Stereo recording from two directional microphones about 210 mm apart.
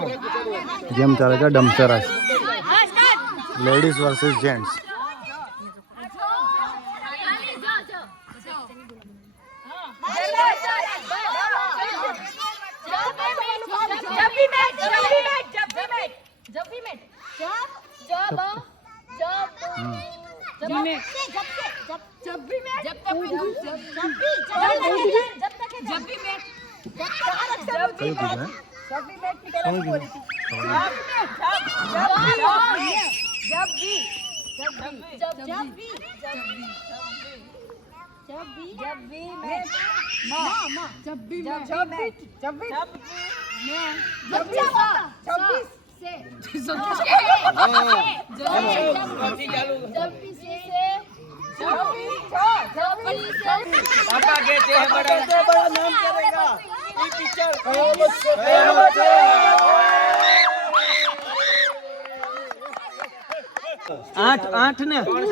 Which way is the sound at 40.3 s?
5° left (ahead or behind).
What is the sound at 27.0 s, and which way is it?
Children playing, centre (ahead or behind).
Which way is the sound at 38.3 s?
Centre (ahead or behind).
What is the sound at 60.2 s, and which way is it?
Music, 25° left (ahead or behind).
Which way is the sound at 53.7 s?
30° right (ahead or behind).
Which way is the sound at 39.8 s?
40° right (ahead or behind).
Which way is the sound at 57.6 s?
25° left (ahead or behind).